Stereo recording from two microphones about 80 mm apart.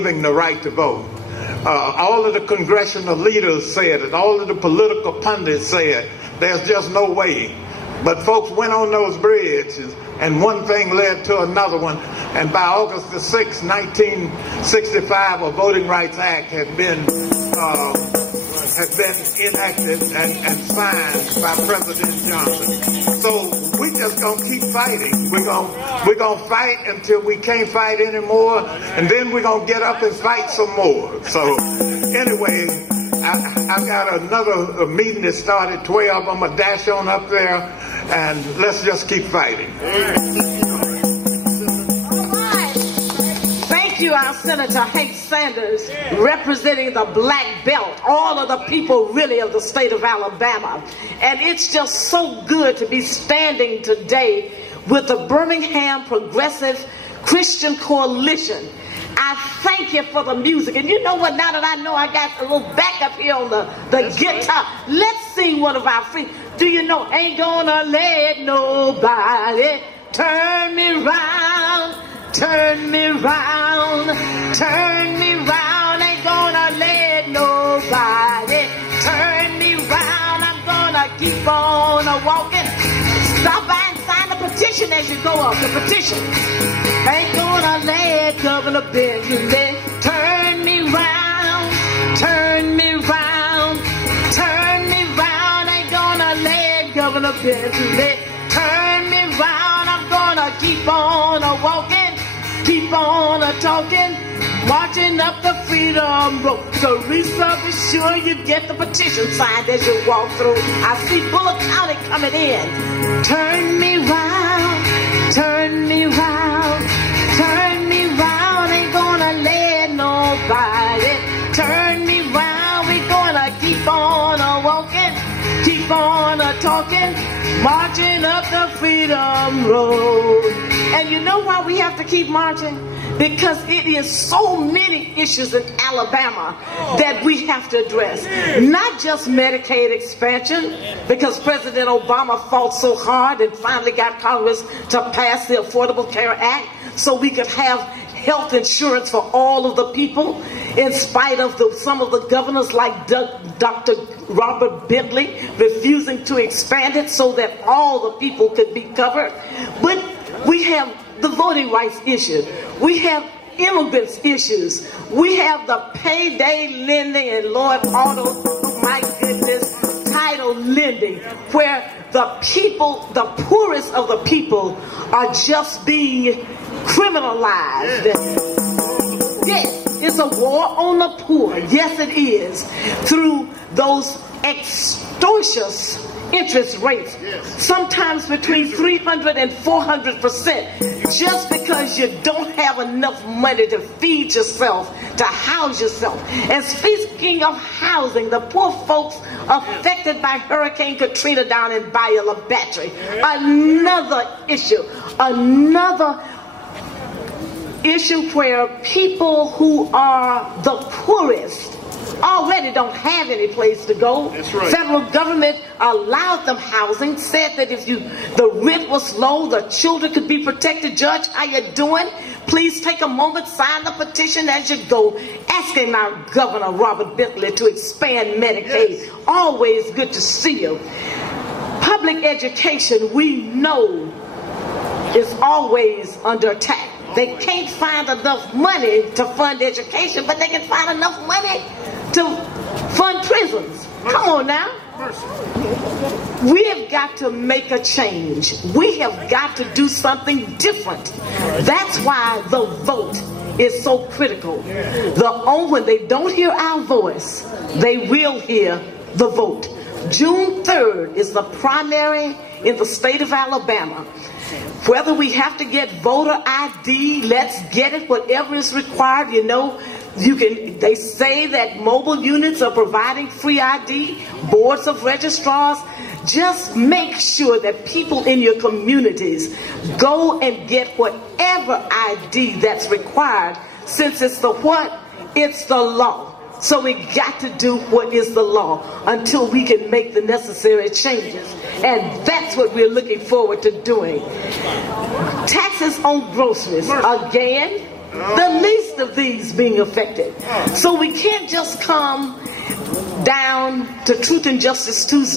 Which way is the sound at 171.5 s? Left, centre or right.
Left.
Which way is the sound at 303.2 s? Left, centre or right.
Left.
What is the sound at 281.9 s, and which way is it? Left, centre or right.
A man's voice, left.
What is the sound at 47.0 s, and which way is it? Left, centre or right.
A woman's voice, left.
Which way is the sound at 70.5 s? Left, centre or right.
Left.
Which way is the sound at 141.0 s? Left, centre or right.
Left.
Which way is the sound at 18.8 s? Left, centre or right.
Left.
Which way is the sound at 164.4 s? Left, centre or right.
Left.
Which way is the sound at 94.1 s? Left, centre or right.
Left.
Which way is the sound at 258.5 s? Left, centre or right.
Left.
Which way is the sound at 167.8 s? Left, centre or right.
Left.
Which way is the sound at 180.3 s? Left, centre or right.
Left.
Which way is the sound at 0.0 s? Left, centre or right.
Left.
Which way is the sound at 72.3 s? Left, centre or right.
Left.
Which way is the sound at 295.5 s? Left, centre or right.
Left.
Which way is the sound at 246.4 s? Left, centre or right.
Left.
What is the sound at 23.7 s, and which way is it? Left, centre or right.
A man's voice, left.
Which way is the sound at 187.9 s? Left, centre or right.
Left.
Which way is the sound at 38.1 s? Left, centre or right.
Left.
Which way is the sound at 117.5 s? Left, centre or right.
Left.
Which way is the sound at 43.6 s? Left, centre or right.
Left.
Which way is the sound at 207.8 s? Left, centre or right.
Left.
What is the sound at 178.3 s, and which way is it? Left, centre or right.
Music, left.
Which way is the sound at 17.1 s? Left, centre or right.
Left.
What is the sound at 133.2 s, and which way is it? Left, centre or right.
A man's voice, left.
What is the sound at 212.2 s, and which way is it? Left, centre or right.
A man's voice, left.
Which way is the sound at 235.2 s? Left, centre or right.
Left.